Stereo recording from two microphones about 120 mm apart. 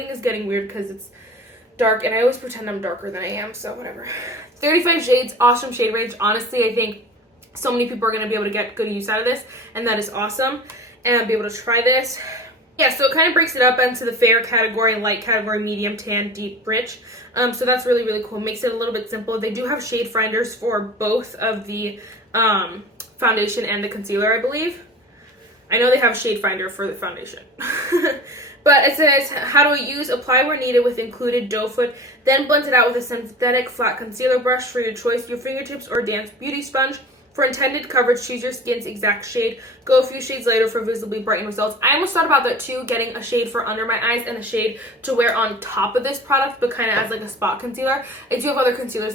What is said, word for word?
is getting weird because it's dark, and I always pretend I'm darker than I am, so whatever. thirty-five shades, awesome shade range. Honestly, I think so many people are going to be able to get good use out of this, and that is awesome, and be able to try this. Yeah, so it kind of breaks it up into the fair category, light category, medium, tan, deep, rich. Um, so that's really, really cool. Makes it a little bit simple. They do have shade finders for both of the um, foundation and the concealer, I believe. I know they have a shade finder for the foundation. But it says, how do I use? Apply where needed with included doe foot, then blend it out with a synthetic flat concealer brush for your choice, your fingertips, or Dance Beauty sponge. For intended coverage, choose your skin's exact shade. Go a few shades later for visibly brightened results. I almost thought about that too, getting a shade for under my eyes and a shade to wear on top of this product, but kind of as like a spot concealer. I do have other concealers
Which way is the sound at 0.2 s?
20° right (ahead or behind).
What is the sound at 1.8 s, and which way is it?
A woman's voice, 20° right (ahead or behind).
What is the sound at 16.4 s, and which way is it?
Speech, 25° right (ahead or behind).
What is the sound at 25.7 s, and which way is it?
Speech, 25° right (ahead or behind).